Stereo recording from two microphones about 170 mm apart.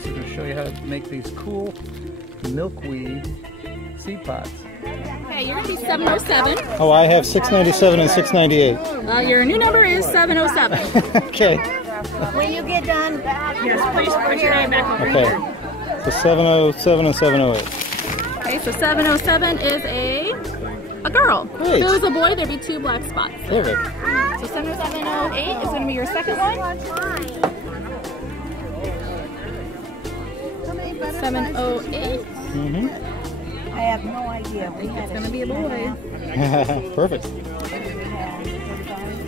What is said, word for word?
I'm going to show you how to make these cool milkweed seed pots. Okay, you're going to be seven oh seven. Oh, I have six ninety-seven and six ninety-eight. Uh, your new number is seven oh seven. Okay. When you get done, yes, please put your name back over okay. here. So seven oh seven and seven oh eight. Okay, so seven oh seven is a a girl. Great. If it was a boy, there'd be two black spots. Perfect. So seven oh eight is going to be your second one. seven oh eight. Mm-hmm. I have no idea. I think it's going to be a boy. Perfect.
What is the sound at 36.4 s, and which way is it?
Speech, 45° left (ahead or behind).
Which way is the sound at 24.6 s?
10° left (ahead or behind).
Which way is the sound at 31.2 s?
20° left (ahead or behind).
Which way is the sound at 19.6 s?
20° left (ahead or behind).